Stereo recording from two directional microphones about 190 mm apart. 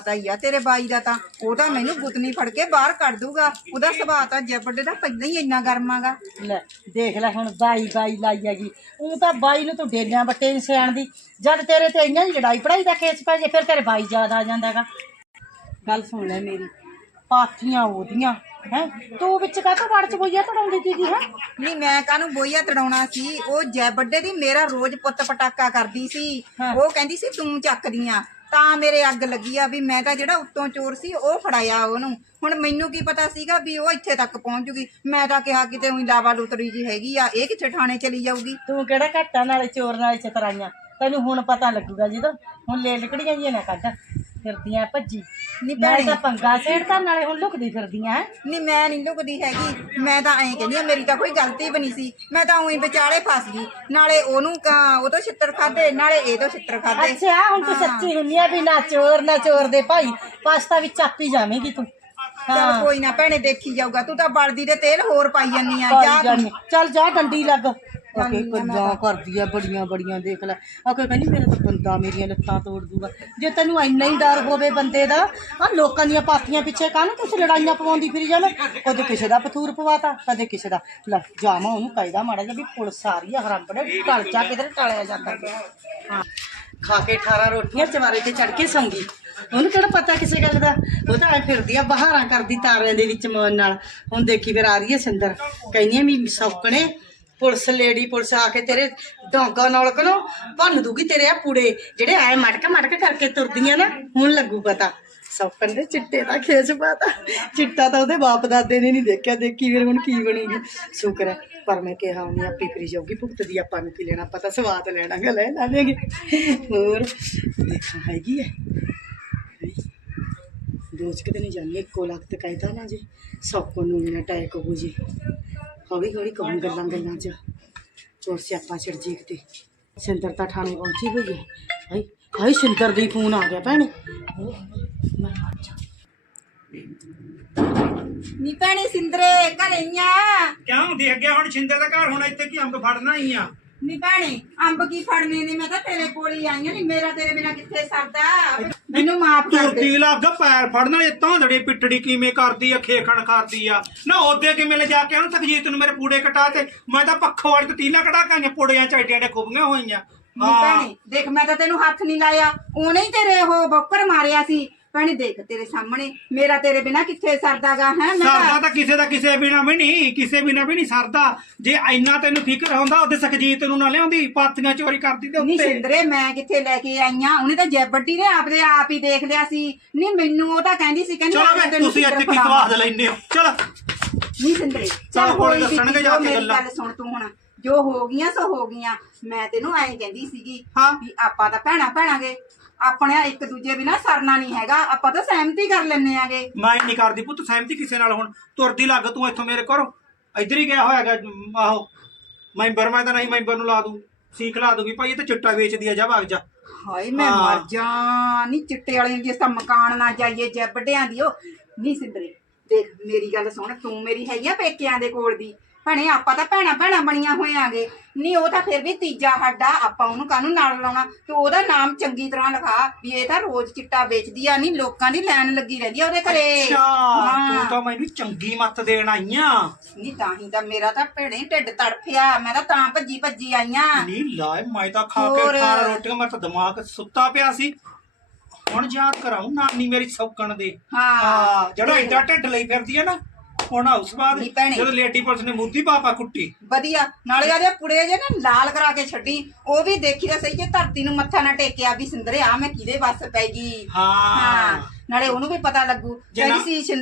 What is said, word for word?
ਪਤਾ ਹੀ ਆ ਤੇਰੇ ਬਾਈ ਦਾ ਤਾਂ ਉਹ ਤਾਂ ਮੈਨੂੰ ਗੁੱਤਨੀ ਫੜ ਕੇ ਬਾਹਰ ਕੱਢ ਦੂਗਾ। ਉਹਦਾ ਸੁਭਾਅ ਤਾਂ ਜੱਬੜੇ ਦਾ ਪਹਿਲਾਂ ਹੀ ਇੰਨਾ ਗਰਮ ਆਗਾ। ਲੈ ਦੇਖ ਲੈ ਹੁਣ ਬਾਈ ਬਾਈ ਲਾਈ ਹੈਗੀ। ਉਹ ਤਾਂ ਬਾਈ ਨੂੰ ਤੂੰ ਡੇਲਿਆਂ ਬੱਟੇ ਨਹੀਂ ਸਿਆਣਦੀ। ਜਦ ਤੇਰੇ ਤੇ ਇੰਨਾ ਦੀ ਲੜਾਈ ਪੜਾਈ ਦਾ ਖੇਚ ਪੈ ਜੇ ਫਿਰ ਤੇਰੇ ਬਾਈ ਯਾਦ ਆ ਜਾਂਦਾ ਹੈਗਾ। ਗੱਲ ਸੁਣ ਲੈ ਮੇਰੀ, ਪਾਥੀਆਂ ਉਹਦੀਆਂ ਹੈ ਤੂੰ ਵਿੱਚ ਕਾਹਤੋਂ ਵੜ ਚ ਬੋਈਆ ਤੜਾਉਂਦੀ ਸੀਗੀ ਹੈ? ਨਹੀਂ ਮੈਂ ਕਾਹਨੂੰ ਬੋਈਆ ਤੜਾਉਣਾ ਸੀ, ਉਹ ਜੈ ਵੱਡੇ ਦੀ ਮੇਰਾ ਰੋਜ਼ ਪੁੱਤ ਪਟਾਕਾ ਕਰਦੀ ਸੀ। ਉਹ ਕਹਿੰਦੀ ਸੀ ਤੂੰ ਚੱਕਦੀਆਂ ਤਾਂ ਮੇਰੇ ਅੱਗ ਲੱਗੀ ਆ ਵੀ ਮੈਂ ਤਾਂ ਜਿਹੜਾ ਉੱਤੋਂ ਚੋਰ ਸੀ ਉਹ ਫੜਾਇਆ ਉਹਨੂੰ। ਹੁਣ ਮੈਨੂੰ ਕੀ ਪਤਾ ਸੀਗਾ ਵੀ ਉਹ ਇੱਥੇ ਤੱਕ ਪਹੁੰਚ ਜੂਗੀ। ਮੈਂ ਤਾਂ ਕਿਹਾ ਕਿਤੇ ਉਹੀ ਲਾਵਾ ਲੁਤਰੀ ਜੀ ਹੈਗੀ ਆ, ਇਹ ਕਿੱਥੇ ਥਾਣੇ ਚਲੀ ਜਾਊਗੀ। ਤੂੰ ਕਿਹੜਾ ਘੱਟਾ ਨਾਲੇ ਚੋਰ ਨਾਲੇ ਚਤਰਾਈਆਂ, ਤੈਨੂੰ ਹੁਣ ਪਤਾ ਲੱਗੂਗਾ ਜਦੋਂ ਹੁਣ ਲੈ ਲਿਕੜੀਆਂ ਜੀ ਨਾ ਕੱਢ ਫਿਰਦੀਆਂ ਭੱਜੀ। ਨੀ ਮੈਂ ਤਾਂ ਪੰਗਾ ਛੇੜਦਾ ਨਾਲੇ ਹੁਣ ਲੁਕਦੀ ਫਿਰਦੀਆਂ। ਨੀ ਮੈਂ ਨਹੀਂ ਲੁਕਦੀ ਹੈਗੀ, ਮੈਂ ਤਾਂ ਐਂ ਕਹਿੰਦੀ ਆ ਮੇਰੀ ਤਾਂ ਕੋਈ ਗਲਤੀ ਬਣੀ ਸੀ, ਮੈਂ ਤਾਂ ਉਹੀ ਵਿਚਾਲੇ ਫਸ ਗਈ। ਨਾਲੇ ਉਹਨੂੰ ਉਹ ਤੋਂ ਛਿੱਤਰ ਖਾਦੇ ਨਾਲੇ ਇਹ ਤੋਂ ਛਿੱਤਰ ਖਾਦੇ। ਅੱਛਾ ਹੁਣ ਤੂੰ ਸੱਚੀ ਹੁੰਦੀ ਆ ਵੀ ਨਾ ਚੋਰ ਨਾ ਚੋਰ ਦੇ ਭਾਈ ਪਾਸਤਾ ਵੀ ਚਾਪੀ ਜਾਵੇਂਗੀ ਤੂੰ। ਚੱਲ ਕੋਈ ਨਾ ਭੈਣੇ ਦੇਖੀ ਜਾਊਗਾ। ਤੂੰ ਤਾਂ ਬਲਦੀ ਦੇ ਤੇਲ ਹੋਰ ਪਾਈ ਜਾਨੀ ਆ। ਚੱਲ ਜਾ ਡੰਡੀ ਲੱਗ ਗੱਲਾਂ ਕਰਦੀ ਆ ਬੜੀਆਂ ਬੜੀਆਂ। ਦੇਖ ਲੈ ਆਕੇ ਕਹਿੰਦੀ ਮੇਰਾ ਤਾਂ ਬੰਦਾ ਮੇਰੀਆਂ ਲੱਤਾਂ ਤੋੜ ਦੂਗਾ। ਜੇ ਤੈਨੂੰ ਇੰਨਾ ਹੀ ਡਰ ਹੋਵੇ ਬੰਦੇ ਦਾ, ਆ ਲੋਕਾਂ ਦੀਆਂ ਪਾਥੀਆਂ ਪਿੱਛੇ ਕਾਹਨੂੰ ਤੁਸੀਂ ਲੜਾਈਆਂ ਪਵਾਉਂਦੀ ਫਿਰੀ ਜਾਣਾ। ਕਦੇ ਕਿਸੇ ਦਾ ਪਥੂਰ ਪਵਾਤਾ ਕਦੇ ਕਿਸੇ ਦਾ। ਲੈ ਜਾਵਾਂ ਉਹਨੂੰ ਕਾਇਦਾ ਮਾੜਾ ਜਿਹਾ ਵੀ ਪੁਲਿਸ ਆ ਰਹੀ ਆ ਹਰਾਮੜੇ ਢਲ ਜਾ ਕਿਧਰ ਟਾਲਿਆ ਜਾਂਦਾ। ਹਾਂ ਖਾ ਕੇ ਅਠਾਰਾਂ ਰੋਟੀਆਂ ਚਵਾਰੇ ਤੇ ਚੜ ਕੇ ਸੌਂਗੀ। ਉਹਨੂੰ ਕਿਹੜਾ ਪਤਾ ਕਿਸੇ ਗੱਲ ਦਾ, ਉਹ ਤਾਂ ਐ ਫਿਰਦੀ ਆ ਬਹਾਰਾਂ ਕਰਦੀ ਤਾਰਿਆਂ ਦੇ ਵਿੱਚ ਮਨ ਨਾਲ। ਹੁਣ ਦੇਖੀ ਫਿਰ ਆ ਰਹੀ ਹੈ ਸਿੰਦਰ ਕਹਿੰਦੀ ਆ ਵੀ ਸੌਕਣੇ ਪੁਲਿਸ ਲੇਡੀ ਪੁਲਿਸ ਆ ਕੇ ਤੇਰੇ ਡੋਂਗਾ ਨਾਲ ਕਨੋ ਭੰਨ ਦੂਗੀ ਤੇਰੇ ਆ ਪੂੜੇ ਜਿਹੜੇ ਐ ਮਟਕ ਮਟਕ ਕਰਕੇ ਤੁਰਦੀਆਂ ਨਾ। ਹੁਣ ਲੱਗੂ ਪਤਾ ਸੌਕਣ ਦੇ ਚਿੱਟੇ ਦਾ ਖੇਚ ਪਾਤਾ। ਚਿੱਟਾ ਤਾਂ ਉਹਦੇ ਬਾਪ ਦਾਦੇ ਨੇ ਨਹੀਂ ਦੇਖਿਆ। ਦੇਖੀ ਫਿਰ ਹੁਣ ਕੀ ਬਣੂਗੀ। ਸ਼ੁਕਰ ਹੈ ਪਰ ਮੈਂ ਕਿਹਾ ਉਹਨੇ ਆਪੇ ਫਰੀ ਜਾਊਗੀ ਭੁਗਤਦੀ ਆਪਾਂ ਨੂੰ ਕੀ ਲੈਣਾ, ਪਤਾ ਸਵਾਦ ਲੈਣਾ ਗਾ ਲੈ ਲਾਂਗੇ। ਹੋਰ ਦੇਖਾਂ ਹੈਗੀ ਹੈ ਦੋਚ ਕਿਤੇ ਨਹੀਂ ਜਾਂਦੀ ਇੱਕੋ ਲੱਖ ਕਹਿਤਾ ਨਾ ਜੇ ਸੌਕਣ ਨੂੰ ਨਾ ਅਟੈਕ ਹੋ ਜੇ। ਹੌਲੀ ਹੌਲੀ ਕੌਣ ਗੱਲਾਂ ਗੱਲਾਂ 'ਚ ਚੋਰ ਸਿਆਪਾ ਛਿੜ ਜੇ ਕਿਤੇ। ਸਿੰਦਰ ਤਾਂ ਥਾਣੇ ਪਹੁੰਚੀ ਹੋਈ ਹੈ। ਹਾਈ ਹਾਈ ਸਿੰਦਰ ਦੀ ਫੋਨ ਆ ਗਿਆ ਭੈਣੇ। ਮੈਂ ਅੱਛਾ ਨੀ ਭੈਣੇ ਸਿੰਦਰੇ ਘਰੇ ਹੀ ਆ। ਕਿਉਂ ਦੇਖ ਗਿਆ ਹੁਣ ਸਿੰਦਰ ਦਾ ਘਰ ਹੁਣ ਇੱਥੇ ਕੀ ਅੰਬ ਫੜਨਾ ਹੀ ਆ। ਨੀ ਭੈਣੇ ਅੰਬ ਕੀ ਫੜਨੇ ਨੇ, ਮੈਂ ਤਾਂ ਤੇਰੇ ਕੋਲ ਹੀ ਆਈ ਆ। ਨੀ ਮੇਰਾ ਤੇਰੇ ਬਿਨਾ ਕਿੱਥੇ ਸਰਦਾ, ਮੈਨੂੰ ਮਾਫ ਕਰ ਦੇ। ਲੱਗ ਪੈਰ ਫੜਨਾ ਇਹ ਧਾਂਦੜੇ ਪਿੱਟੜੀ ਕਿਵੇਂ ਕਰਦੀ ਆ ਖੇਖਣ ਕਰਦੀ ਆ ਨਾ। ਉਹਦੇ ਕਿਵੇਂ ਲੈ ਜਾ ਕੇ ਉਹਨੂੰ ਤਕਜੀਤ ਨੂੰ ਮੇਰੇ ਪੂੜੇ ਕਟਾ ਤੇ ਮੈਂ ਤਾਂ ਪੱਖੋਂ ਵਾਲੀ ਤੇ ਤੀਲਾ ਕਢਾ ਕੇ ਪੂੜਿਆਂ ਚਾਈਟੀਆਂ ਨੇ ਖੁੱਬੀਆਂ ਹੋਈਆਂ। ਭੈਣੇ ਦੇਖ ਮੈਂ ਤਾਂ ਤੈਨੂੰ ਹੱਥ ਨਹੀਂ ਲਾਇਆ, ਉਹਨੇ ਹੀ ਤੇਰੇ ਉਹ ਬੱਕਰ ਮਾਰਿਆ ਸੀ। ਭੈਣੇ ਦੇਖ ਤੇਰੇ ਸਾਹਮਣੇ ਮੇਰਾ ਤੇਰੇ ਬਿਨਾ ਕਿੱਥੇ ਸਰਦਾਗਾ ਹੈ। ਸਰਦਾ ਤਾਂ ਕਿਸੇ ਦਾ ਕਿਸੇ ਬਿਨਾ ਵੀ ਨਹੀਂ, ਕਿਸੇ ਬਿਨਾ ਵੀ ਨਹੀਂ ਸਰਦਾ। ਜੇ ਇੰਨਾ ਤੈਨੂੰ ਫਿਕਰ ਹੁੰਦਾ ਉਹਦੇ ਸੁਖਜੀਤ ਨੂੰ ਨਾ ਲਿਆਉਂਦੀ ਪਾਥੀਆਂ ਚੋਰੀ ਕਰਦੀ ਤੇ ਉੱਤੇ। ਸਿੰਦਰੇ ਮੈਂ ਕਿੱਥੇ ਲੈ ਕੇ ਆਈਆਂ, ਉਹਨੇ ਤਾਂ ਜੈਬੱਡੀ ਨੇ ਆਪਦੇ ਆਪ ਹੀ ਦੇਖ ਲਿਆ ਸੀ। ਨਹੀਂ ਮੈਨੂੰ ਉਹ ਤਾਂ ਕਹਿੰਦੀ ਸੀ ਕਹਿੰਦੀ ਤੁਸੀਂ ਇੱਥੇ ਕੀ ਸਵਾਦ ਲੈਂਦੇ ਹੋ। ਚਲੋ ਨਹੀਂ ਸਿੰਦਰੇ ਚੱਲ ਕੋਈ ਦੱਸਣਗੇ ਜਾ ਕੇ ਗੱਲਾਂ। ਸੁਣ ਤੂੰ ਹੁਣ ਜੋ ਹੋ ਗਈਆਂ ਸੋ ਹੋ ਗਈਆਂ। ਮੈਂ ਤੈਨੂੰ ਐਂ ਕਹਿੰਦੀ ਸੀਗੀ ਵੀ ਆਪਾਂ ਤਾਂ ਭੈਣਾ ਭੈਣਾਂਗੇ, ਆਪਣੇ ਇੱਕ ਦੂਜੇ ਬਿਨਾ ਸਰਨਾ ਨਹੀਂ ਹੈਗਾ। ਆਪਾਂ ਤਾਂ ਸਹਿਮਤੀ ਕਰ ਲੈਣੇ ਆਗੇ। ਮੈਂ ਨਹੀਂ ਕਰਦੀ ਪੁੱਤ ਸਹਿਮਤੀ ਕਿਸੇ ਨਾਲ। ਹੁਣ ਤੁਰਦੀ ਲੱਗ ਤੂੰ ਇੱਥੋਂ ਮੇਰੇ ਘਰੋਂ ਇੱਧਰ ਹੀ ਗਿਆ ਹੋਇਆਗਾ। ਆਹੋ ਮੈਂਬਰ ਮੈਂ ਤਾਂ ਨਹੀਂ ਮੈਂਬਰ ਨੂੰ ਲਾ ਦੂੰ ਸੀਖ ਲਾ ਦੂਗੀ ਭਾਈ ਇਹ ਤਾਂ ਚਿੱਟਾ ਵੇਚਦੀ ਆ। ਜਾ ਭਾਗ ਜਾ। ਹਾਏ ਮੈਂ ਮਰ ਜਾ ਨੀ ਚਿੱਟੇ ਵਾਲੇ ਜਿਸ ਤਾਂ ਮਕਾਨ ਨਾ ਜਾਈਏ ਜੈ ਵੱਡਿਆਂ ਦੀ। ਉਹ ਨਹੀਂ ਸਿੰਦਰੇ ਦੇਖ ਮੇਰੀ ਗੱਲ ਸੁਣ, ਤੂੰ ਮੇਰੀ ਹੈਗੀ ਆ ਪੇਕਿਆਂ ਦੇ ਕੋਲ ਦੀ ਭੈਣੇ। ਆਪਾਂ ਤਾਂ ਭੈਣਾਂ ਭੈਣਾਂ ਬਣੀਆਂ ਹੋਇਆਂਗੇ। ਨਹੀਂ ਉਹ ਤਾਂ ਫਿਰ ਵੀ ਤੀਜਾ ਸਾਡਾ, ਆਪਾਂ ਉਹਨੂੰ ਕਾਹਨੂੰ ਨਾਲ ਲਾਉਣਾ। ਤੂੰ ਉਹਦਾ ਨਾਮ ਚੰਗੀ ਤਰ੍ਹਾਂ ਲਿਖਾ ਵੀ ਇਹ ਤਾਂ ਰੋਜ਼ ਚਿੱਟਾ ਵੇਚਦੀ ਆ। ਨਹੀਂ ਲੋਕਾਂ ਦੀ ਲਾਈਨ ਲੱਗੀ ਰਹਿੰਦੀ ਆ ਉਹਦੇ ਘਰੇ। ਤੂੰ ਤਾਂ ਮੈਨੂੰ ਚੰਗੀ ਮੱਤ ਦੇਣ ਆਈ ਆ। ਨਹੀਂ ਤਾਂ ਹੀ ਤਾਂ ਮੇਰਾ ਤਾਂ ਭੈਣੇ ਢਿੱਡ ਤੜਫਿਆ, ਮੈਂ ਤਾਂ ਤਾਂ ਭੱਜੀ ਭੱਜੀ ਆਈ ਆ। ਨਹੀਂ ਲਾਏ ਮੈਂ ਤਾਂ ਖਾ ਕੇ ਅਠਾਰਾਂ ਰੋਟੀਆਂ ਮੇਰਾ ਤਾਂ ਦਿਮਾਗ ਸੁੱਤਾ ਪਿਆ ਸੀ। ਹੁਣ ਯਾਦ ਕਰਾਉ ਨਾਨੀ ਮੇਰੀ ਸੌਕਣ ਦੇ। ਹਾਂ ਜਿਹੜਾ ਏਡਾ ਢਿੱਡ ਲਈ ਫਿਰਦੀ ਆ ਨਾ ਹੁਣ ਉਸ ਬਾਅਦ ਜਦੋਂ ਲੇਡੀ ਪੁਲਿਸ ਨੇ ਮੁੱਦੀ ਪਾਪਾ ਕੁੱਟੀ ਵਧੀਆ ਨਾਲੇ ਆਦੇ ਪੁੜੇ ਜੇ ਨਾ ਲਾਲ ਕਰਾ ਕੇ ਛੱਡੀ। ਉਹ ਵੀ ਦੇਖੀ ਤਾਂ ਸਹੀ ਜੇ ਧਰਤੀ ਨੂੰ ਮੱਥਾ ਨਾ ਟੇਕਿਆ ਵੀ ਸਿੰਦਰੇ ਆ ਮੈਂ ਕਿਹਦੇ ਵੱਸ ਪੈ ਗਈ। ਹਾਂ ਨਾਲੇ ਉਹਨੂੰ ਵੀ ਪਤਾ ਲੱਗੂ ਜਿਹੜੀ ਸੀ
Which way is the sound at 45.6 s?
35° right (ahead or behind).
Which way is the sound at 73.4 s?
20° right (ahead or behind).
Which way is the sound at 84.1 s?
20° right (ahead or behind).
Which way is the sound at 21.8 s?
35° right (ahead or behind).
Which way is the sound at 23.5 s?
40° right (ahead or behind).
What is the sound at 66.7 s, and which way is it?
A man's voice, 20° right (ahead or behind).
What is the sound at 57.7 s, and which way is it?
A man's voice, 20° right (ahead or behind).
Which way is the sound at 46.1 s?
20° right (ahead or behind).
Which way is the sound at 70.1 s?
30° right (ahead or behind).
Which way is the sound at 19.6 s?
15° right (ahead or behind).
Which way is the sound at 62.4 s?
30° right (ahead or behind).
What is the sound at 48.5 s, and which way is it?
A woman's voice, 35° right (ahead or behind).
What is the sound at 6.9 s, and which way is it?
A woman's voice, 15° right (ahead or behind).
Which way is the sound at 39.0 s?
15° right (ahead or behind).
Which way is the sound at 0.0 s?
35° right (ahead or behind).